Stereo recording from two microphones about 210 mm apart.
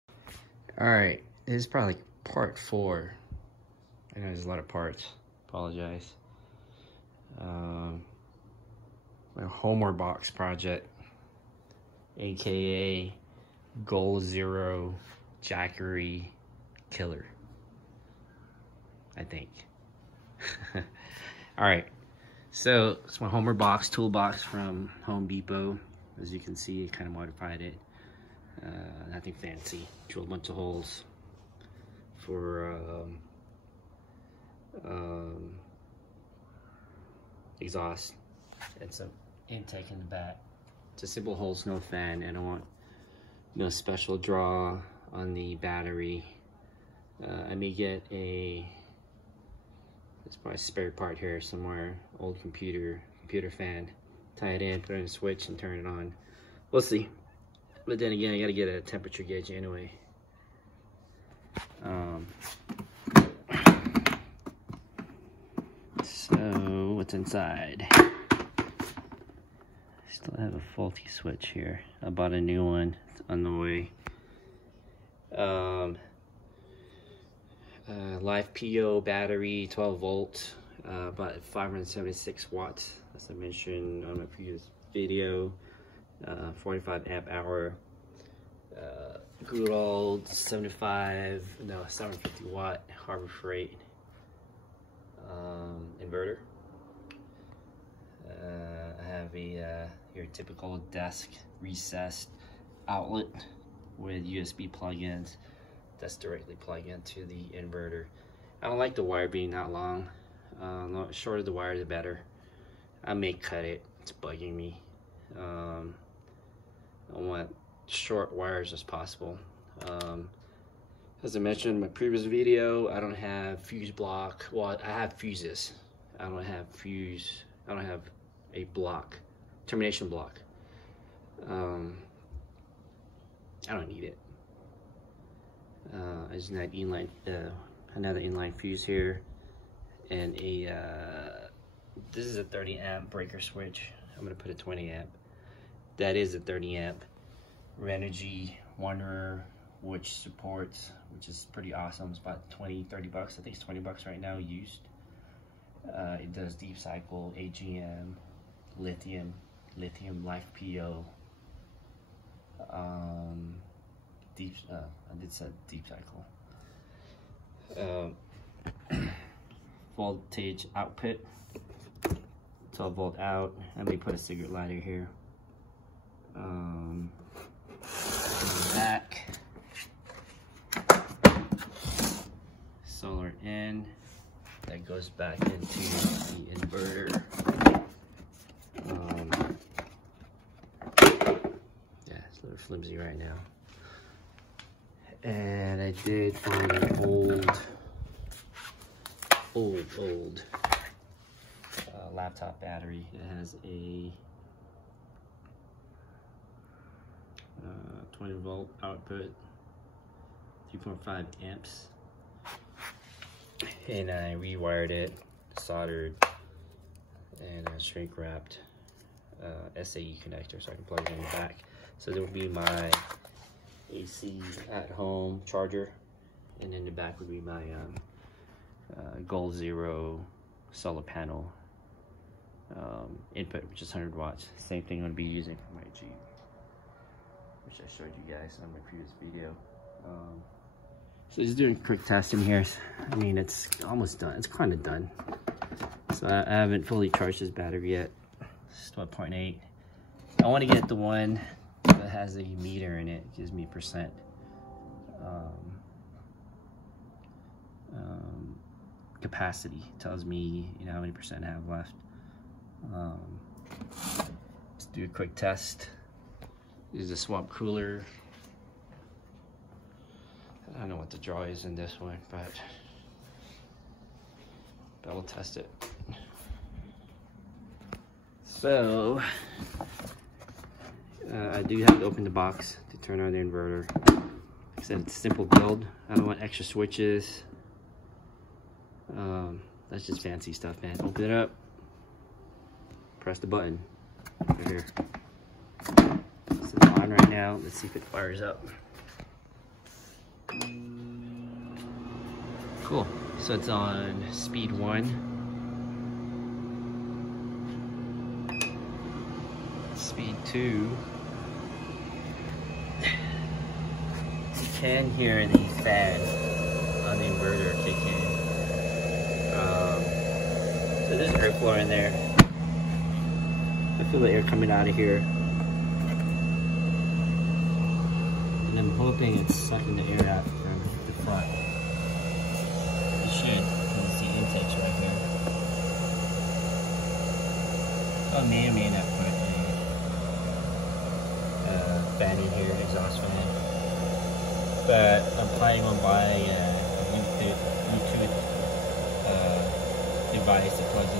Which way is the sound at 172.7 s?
10° right (ahead or behind).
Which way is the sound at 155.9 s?
10° left (ahead or behind).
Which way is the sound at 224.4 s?
15° right (ahead or behind).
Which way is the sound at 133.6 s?
5° right (ahead or behind).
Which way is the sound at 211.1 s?
10° right (ahead or behind).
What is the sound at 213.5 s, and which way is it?
Speech, 10° right (ahead or behind).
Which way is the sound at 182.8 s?
5° right (ahead or behind).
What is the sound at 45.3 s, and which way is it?
Speech, 60° right (ahead or behind).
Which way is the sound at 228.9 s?
Centre (ahead or behind).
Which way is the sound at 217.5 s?
15° right (ahead or behind).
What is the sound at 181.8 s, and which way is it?
Rub, 10° right (ahead or behind).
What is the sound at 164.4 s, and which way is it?
Speech, 10° left (ahead or behind).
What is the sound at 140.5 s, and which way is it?
Burping, 5° right (ahead or behind).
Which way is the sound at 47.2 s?
60° right (ahead or behind).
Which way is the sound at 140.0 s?
10° right (ahead or behind).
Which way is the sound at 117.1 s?
Centre (ahead or behind).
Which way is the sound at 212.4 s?
10° right (ahead or behind).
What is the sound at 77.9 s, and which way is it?
Speech, 5° left (ahead or behind).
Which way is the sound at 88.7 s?
5° right (ahead or behind).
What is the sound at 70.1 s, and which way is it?
Whispering, 10° right (ahead or behind).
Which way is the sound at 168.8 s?
5° right (ahead or behind).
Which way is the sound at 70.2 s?
10° right (ahead or behind).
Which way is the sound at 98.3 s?
Centre (ahead or behind).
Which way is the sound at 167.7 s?
Centre (ahead or behind).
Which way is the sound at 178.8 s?
Centre (ahead or behind).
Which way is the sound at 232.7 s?
5° right (ahead or behind).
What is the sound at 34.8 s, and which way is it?
Speech, 5° right (ahead or behind).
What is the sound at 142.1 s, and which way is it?
Speech, centre (ahead or behind).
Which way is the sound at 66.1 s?
Centre (ahead or behind).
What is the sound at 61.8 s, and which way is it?
Speech, 5° right (ahead or behind).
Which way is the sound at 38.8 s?
15° left (ahead or behind).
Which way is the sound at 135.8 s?
5° right (ahead or behind).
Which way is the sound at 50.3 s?
55° right (ahead or behind).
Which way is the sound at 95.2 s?
5° right (ahead or behind).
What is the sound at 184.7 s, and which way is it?
Speech, 5° right (ahead or behind).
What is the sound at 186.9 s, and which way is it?
Speech, 15° right (ahead or behind).